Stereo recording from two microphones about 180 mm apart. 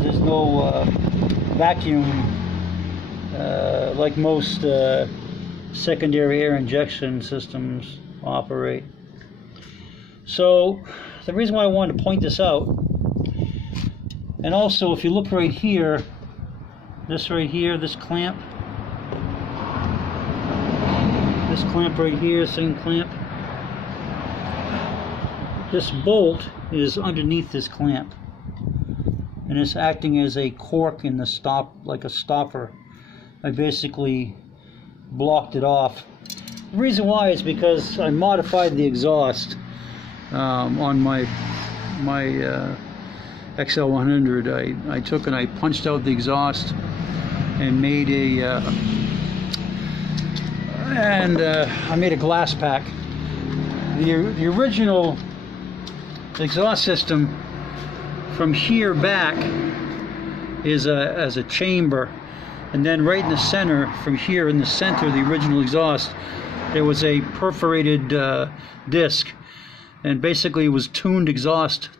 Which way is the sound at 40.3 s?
10° right (ahead or behind).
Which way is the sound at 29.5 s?
15° left (ahead or behind).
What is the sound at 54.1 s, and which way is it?
Speech, 5° right (ahead or behind).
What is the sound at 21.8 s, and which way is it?
Speech, 15° left (ahead or behind).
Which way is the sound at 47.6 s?
15° right (ahead or behind).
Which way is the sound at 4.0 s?
5° left (ahead or behind).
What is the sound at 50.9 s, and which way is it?
Speech, 5° right (ahead or behind).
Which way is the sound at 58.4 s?
5° right (ahead or behind).